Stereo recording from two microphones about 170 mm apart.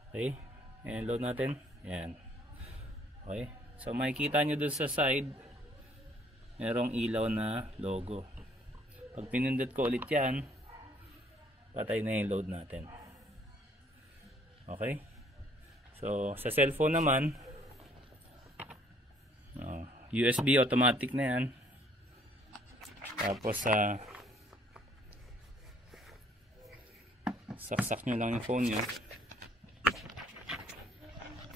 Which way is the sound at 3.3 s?
10° right (ahead or behind).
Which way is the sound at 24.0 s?
Centre (ahead or behind).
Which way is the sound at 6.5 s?
40° right (ahead or behind).